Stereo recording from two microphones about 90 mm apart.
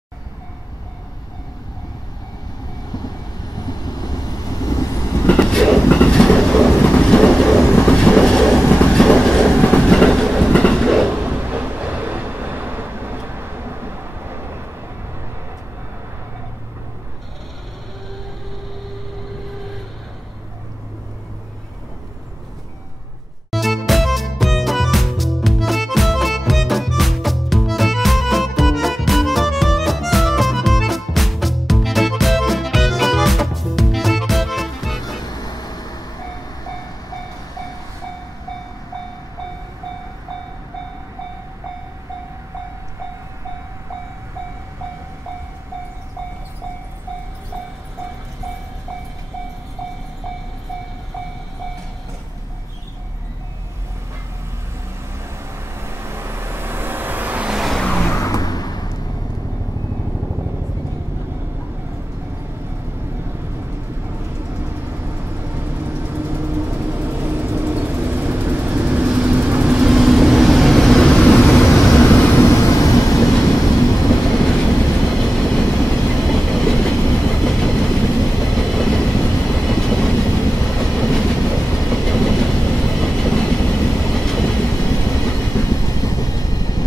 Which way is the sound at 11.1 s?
20° right (ahead or behind).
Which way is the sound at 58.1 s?
40° left (ahead or behind).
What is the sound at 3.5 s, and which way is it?
Vehicle, 50° left (ahead or behind).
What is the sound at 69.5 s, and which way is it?
Vehicle, 10° right (ahead or behind).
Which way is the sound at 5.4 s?
5° left (ahead or behind).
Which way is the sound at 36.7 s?
45° left (ahead or behind).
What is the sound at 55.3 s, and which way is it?
Vehicle, 30° right (ahead or behind).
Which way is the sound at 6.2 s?
5° left (ahead or behind).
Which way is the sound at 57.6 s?
Centre (ahead or behind).